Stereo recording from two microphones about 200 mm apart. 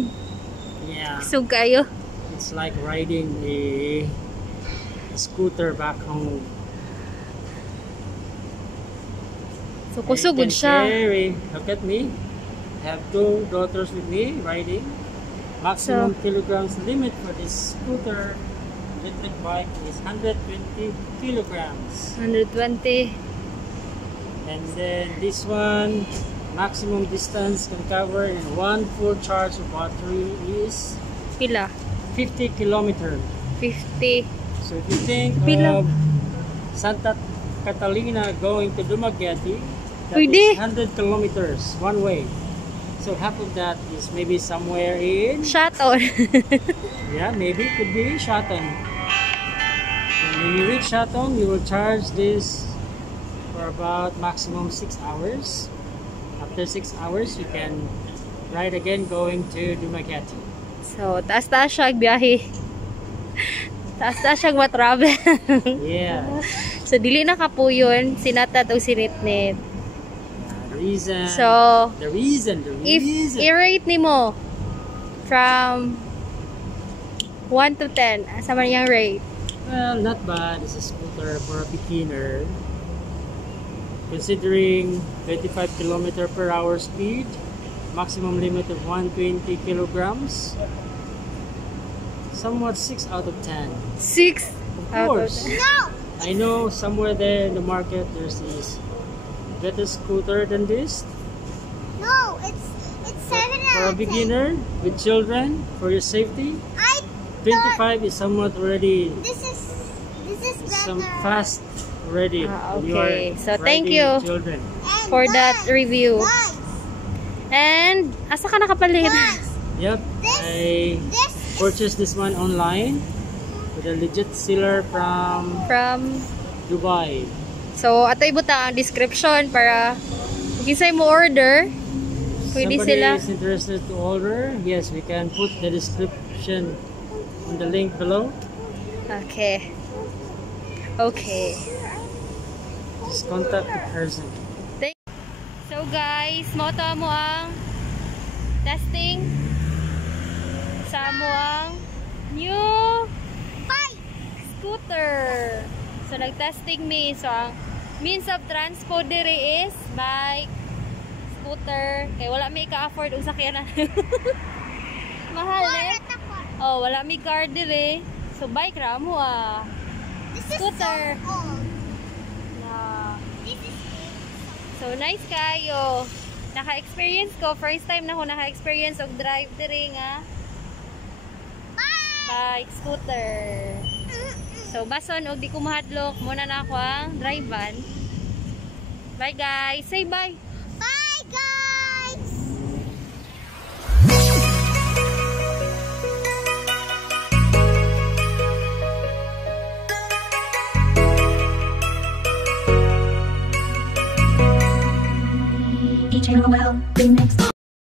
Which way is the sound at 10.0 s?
Centre (ahead or behind).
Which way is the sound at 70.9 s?
Centre (ahead or behind).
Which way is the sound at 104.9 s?
Centre (ahead or behind).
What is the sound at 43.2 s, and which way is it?
Speech, 5° right (ahead or behind).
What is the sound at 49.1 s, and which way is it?
Music, 45° right (ahead or behind).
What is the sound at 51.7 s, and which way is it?
Speech, centre (ahead or behind).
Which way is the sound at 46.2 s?
10° left (ahead or behind).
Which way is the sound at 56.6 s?
5° left (ahead or behind).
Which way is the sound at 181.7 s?
10° right (ahead or behind).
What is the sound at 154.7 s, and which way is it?
Speech, 10° left (ahead or behind).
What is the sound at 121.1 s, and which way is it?
Speech, 15° left (ahead or behind).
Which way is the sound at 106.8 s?
10° left (ahead or behind).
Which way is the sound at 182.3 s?
10° left (ahead or behind).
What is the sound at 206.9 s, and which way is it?
Music, centre (ahead or behind).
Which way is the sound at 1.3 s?
5° left (ahead or behind).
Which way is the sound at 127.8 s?
5° left (ahead or behind).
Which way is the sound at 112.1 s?
Centre (ahead or behind).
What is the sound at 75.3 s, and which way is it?
Speech, 5° left (ahead or behind).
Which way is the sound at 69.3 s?
5° left (ahead or behind).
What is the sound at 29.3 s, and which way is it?
Speech, 5° right (ahead or behind).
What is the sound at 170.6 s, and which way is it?
Speech, 30° left (ahead or behind).